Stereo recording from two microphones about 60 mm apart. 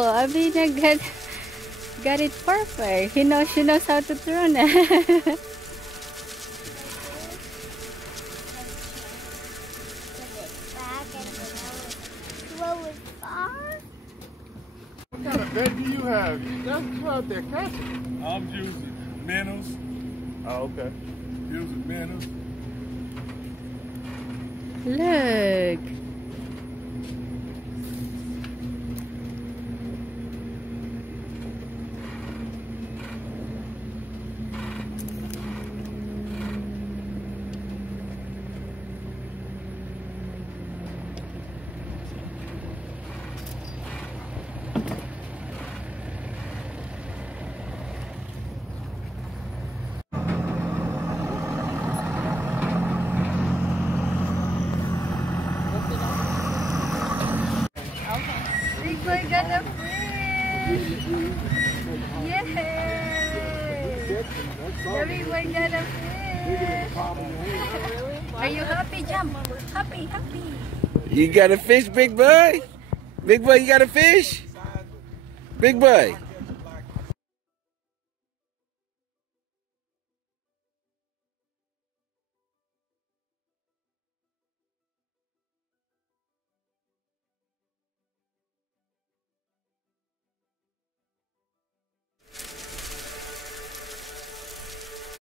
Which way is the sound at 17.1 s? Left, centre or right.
Right.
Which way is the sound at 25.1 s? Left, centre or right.
Centre.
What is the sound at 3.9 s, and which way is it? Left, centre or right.
Speech, centre.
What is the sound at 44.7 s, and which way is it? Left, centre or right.
Vehicle, centre.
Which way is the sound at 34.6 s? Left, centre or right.
Centre.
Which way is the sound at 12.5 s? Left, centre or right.
Centre.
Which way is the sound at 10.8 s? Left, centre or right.
Centre.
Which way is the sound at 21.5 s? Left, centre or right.
Left.